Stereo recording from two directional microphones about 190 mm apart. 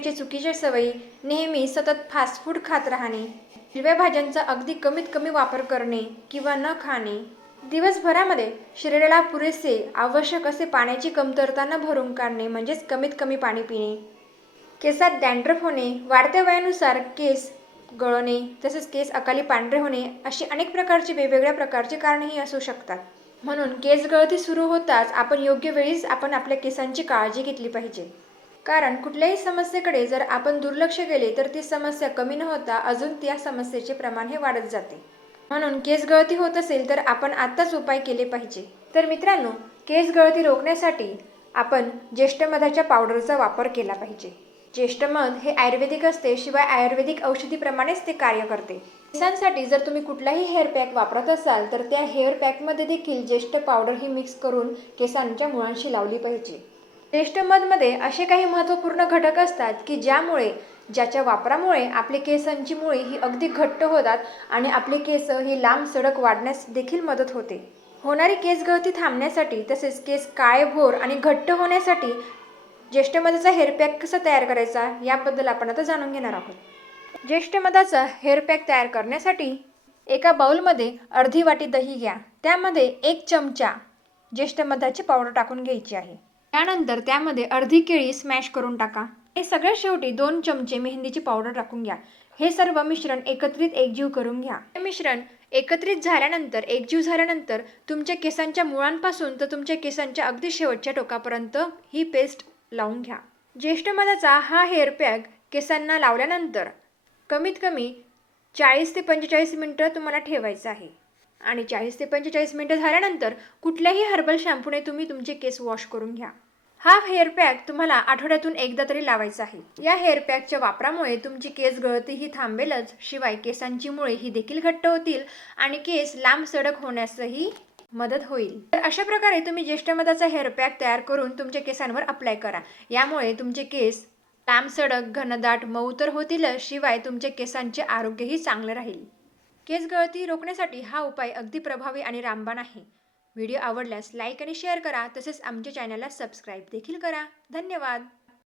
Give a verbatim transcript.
चुकीच्या सवयी, नेहमी सतत फास्ट फूड खात राहणे, हिरव्या भाज्यांचा अगदी कमीत कमी वापर करणे किंवा न खाणे, दिवसभरामध्ये शरीराला पुरेसे आवश्यक असे पाण्याची कमतरता न भरून काढणे म्हणजेच कमीत कमी पाणी पिणे, केसात डॅन्ड्रफ होणे, वाढत्या वयानुसार केस गळणे तसेच केस अकाली पांढरे होणे अशी अनेक प्रकारची वेगवेगळ्या प्रकारची कारणेही असू शकतात. म्हणून केस गळती सुरू होताच आपण योग्य वेळीच आपण आपल्या केसांची काळजी घेतली पाहिजे. कारण कुठल्याही समस्येकडे जर आपण दुर्लक्ष केले तर ती समस्या कमी न होता अजून त्या समस्येचे प्रमाण हे वाढत जाते. म्हणून केस गळती होत असेल तर आपण आत्ताच उपाय केले पाहिजे. तर मित्रांनो, केस गळती रोखण्यासाठी आपण ज्येष्ठमधाच्या पावडरचा वापर केला पाहिजे. ज्येष्ठमध हे आयुर्वेदिक असते, शिवाय आयुर्वेदिक औषधीप्रमाणेच ते कार्य करते. केसांसाठी जर तुम्ही कुठलाही हेअर पॅक वापरत असाल तर त्या हेअर पॅकमध्ये देखील ज्येष्ठ पावडर ही मिक्स करून केसांच्या मुळांशी लावली पाहिजे. ज्येष्ठमधमध्ये असे काही महत्त्वपूर्ण घटक असतात की ज्यामुळे ज्याच्या वापरामुळे आपले केसांची मुळे ही अगदी घट्ट होतात आणि आपले केस ही लांब सडक वाढण्यास देखील मदत होते. होणारी केस गळती थांबण्यासाठी तसेच केस काळेभोर आणि घट्ट होण्यासाठी ज्येष्ठमधाचा हेअर पॅक कसा तयार करायचा याबद्दल आपण आता जाणून घेणार आहोत. ज्येष्ठमधाचा हेअर पॅक तयार करण्यासाठी एका बाउलमध्ये अर्धी वाटी दही घ्या. त्यामध्ये एक चमचा ज्येष्ठमधाची पावडर टाकून घ्यायची आहे. त्यानंतर त्यामध्ये अर्धी केळी स्मॅश करून टाका. हे सगळ्यात शेवटी दोन चमचे मेहंदीची पावडर टाकून घ्या. हे सर्व मिश्रण एकत्रित एकजीव करून घ्या. हे मिश्रण एकत्रित झाल्यानंतर एकजीव झाल्यानंतर तुमच्या केसांच्या मुळांपासून तर तुमच्या केसांच्या अगदी शेवटच्या टोकापर्यंत ही पेस्ट लावून घ्या. ज्येष्ठमधाचा हा हेअर पॅक केसांना लावल्यानंतर कमीत कमी चाळीस ते पंचेचाळीस मिनटं तुम्हाला ठेवायचं आहे. आणि चाळीस ते पंचेचाळीस मिनटं झाल्यानंतर कुठल्याही हर्बल शॅम्पूने तुम्ही तुमचे केस वॉश करून घ्या. हा हेअर पॅक तुम्हाला आठवड्यातून एकदा तरी लावायचा आहे. या हेअर पॅकच्या वापरामुळे तुमची केस गळती ही थांबेलच, शिवाय केसांची मुळे ही देखील घट्ट होतील आणि केस लांब सडक होण्यासही मदत होईल. तर अशा प्रकारे तुम्ही ज्येष्ठमधाचा हेअर पॅक तयार करून तुमच्या केसांवर अप्लाय करा. यामुळे तुमचे केस लांब सडक, घनदाट, मऊ तर होतीलच, शिवाय तुमच्या केसांचे आरोग्यही चांगले राहील. केस गळती रोखण्यासाठी हा उपाय अगदी प्रभावी आणि रामबाण आहे. व्हिडिओ आवडल्यास लाईक आणि शेअर करा. तसेच आमच्या चॅनलला सबस्क्राईब देखील करा. धन्यवाद.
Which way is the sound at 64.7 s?
10° right (ahead or behind).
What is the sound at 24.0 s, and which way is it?
A woman's voice, centre (ahead or behind).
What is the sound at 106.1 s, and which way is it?
A woman's voice, 5° left (ahead or behind).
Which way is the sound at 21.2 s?
Centre (ahead or behind).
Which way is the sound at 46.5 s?
5° right (ahead or behind).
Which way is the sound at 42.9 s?
Centre (ahead or behind).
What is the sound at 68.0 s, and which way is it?
A woman's voice, 5° left (ahead or behind).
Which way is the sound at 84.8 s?
5° left (ahead or behind).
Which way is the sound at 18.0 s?
5° left (ahead or behind).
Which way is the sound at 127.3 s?
15° left (ahead or behind).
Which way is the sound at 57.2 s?
10° left (ahead or behind).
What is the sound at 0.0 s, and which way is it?
A woman's voice, 5° left (ahead or behind).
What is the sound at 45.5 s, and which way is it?
A woman's voice, 15° right (ahead or behind).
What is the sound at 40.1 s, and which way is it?
A woman's voice, 10° right (ahead or behind).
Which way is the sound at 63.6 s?
5° right (ahead or behind).